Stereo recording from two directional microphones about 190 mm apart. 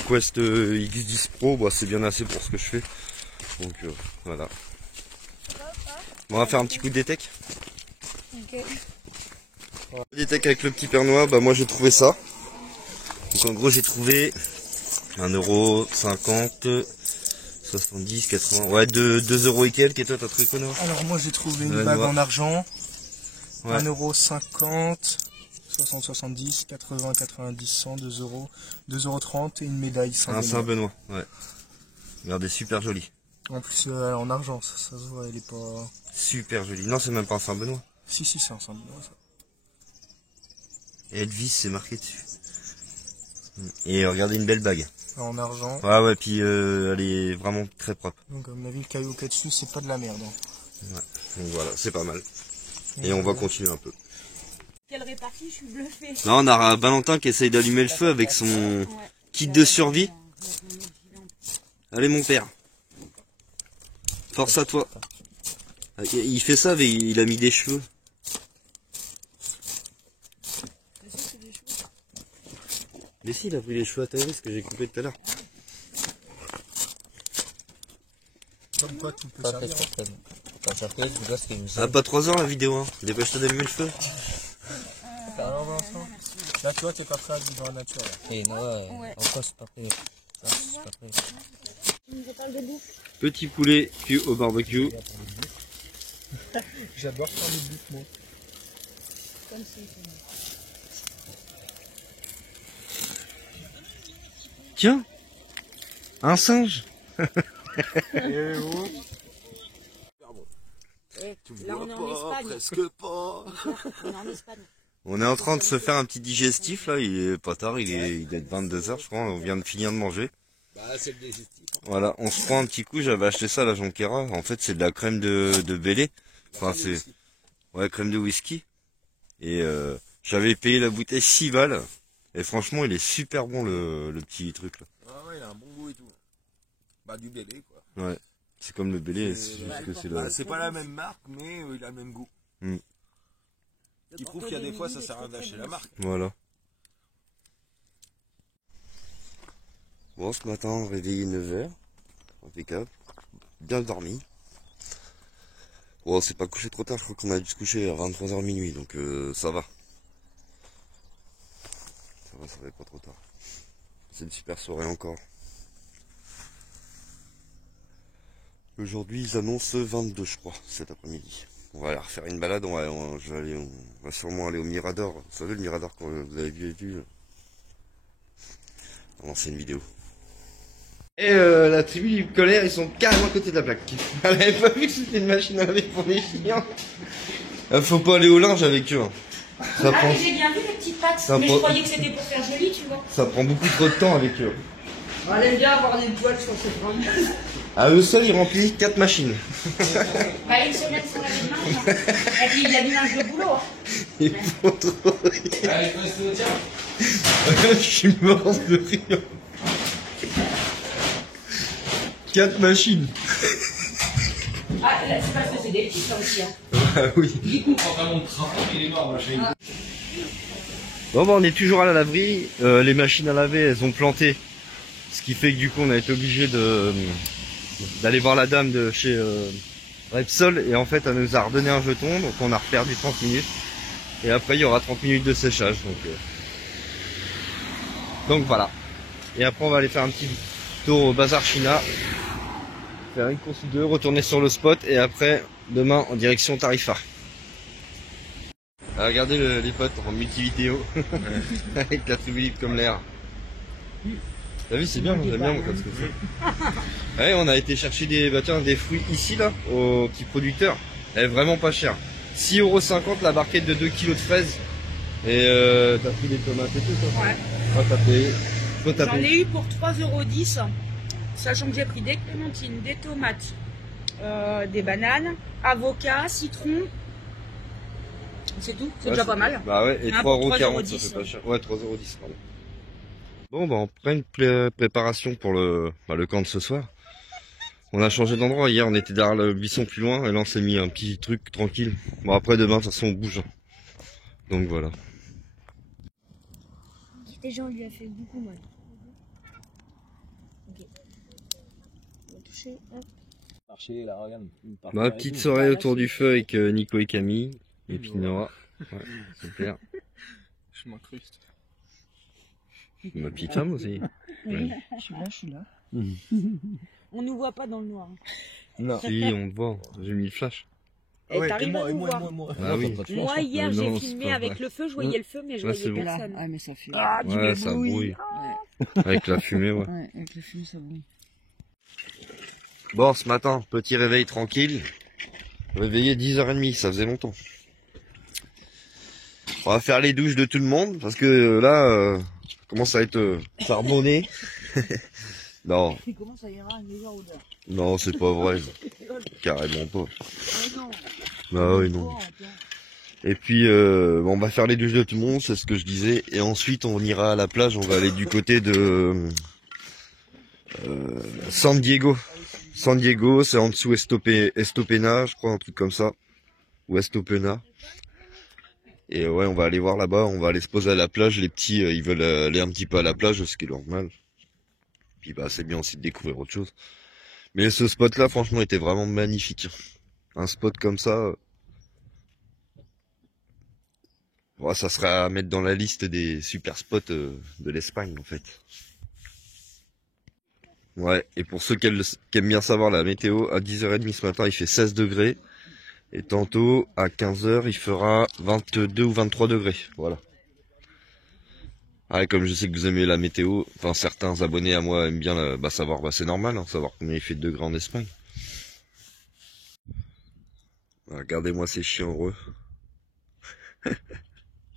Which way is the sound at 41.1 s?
15° right (ahead or behind).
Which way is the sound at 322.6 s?
Centre (ahead or behind).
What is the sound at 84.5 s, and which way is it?
Dog, centre (ahead or behind).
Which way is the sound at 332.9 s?
15° right (ahead or behind).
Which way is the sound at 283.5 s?
Centre (ahead or behind).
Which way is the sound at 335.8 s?
25° right (ahead or behind).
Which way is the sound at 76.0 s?
Centre (ahead or behind).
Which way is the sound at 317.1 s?
30° left (ahead or behind).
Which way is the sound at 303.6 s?
30° left (ahead or behind).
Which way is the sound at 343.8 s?
20° left (ahead or behind).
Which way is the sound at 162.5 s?
10° right (ahead or behind).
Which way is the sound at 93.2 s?
Centre (ahead or behind).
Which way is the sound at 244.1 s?
Centre (ahead or behind).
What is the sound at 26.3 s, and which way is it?
Speech, 25° right (ahead or behind).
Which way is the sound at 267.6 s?
60° left (ahead or behind).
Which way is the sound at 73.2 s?
10° right (ahead or behind).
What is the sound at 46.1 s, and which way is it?
Speech, 10° right (ahead or behind).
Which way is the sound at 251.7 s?
10° left (ahead or behind).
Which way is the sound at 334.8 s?
45° left (ahead or behind).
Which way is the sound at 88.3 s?
30° left (ahead or behind).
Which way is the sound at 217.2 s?
5° left (ahead or behind).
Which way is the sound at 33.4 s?
25° right (ahead or behind).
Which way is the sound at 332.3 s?
50° left (ahead or behind).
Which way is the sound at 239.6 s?
15° right (ahead or behind).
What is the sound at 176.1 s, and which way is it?
Speech, 20° right (ahead or behind).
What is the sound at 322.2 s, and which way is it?
Speech, 25° right (ahead or behind).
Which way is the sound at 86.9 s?
30° right (ahead or behind).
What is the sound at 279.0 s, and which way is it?
Speech, 15° left (ahead or behind).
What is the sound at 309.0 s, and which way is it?
Speech, 15° right (ahead or behind).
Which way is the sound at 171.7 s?
Centre (ahead or behind).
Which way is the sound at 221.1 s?
Centre (ahead or behind).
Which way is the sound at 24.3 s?
10° right (ahead or behind).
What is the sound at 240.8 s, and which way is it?
Speech, 5° left (ahead or behind).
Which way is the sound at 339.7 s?
Centre (ahead or behind).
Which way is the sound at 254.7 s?
5° left (ahead or behind).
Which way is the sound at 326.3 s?
45° right (ahead or behind).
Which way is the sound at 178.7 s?
10° right (ahead or behind).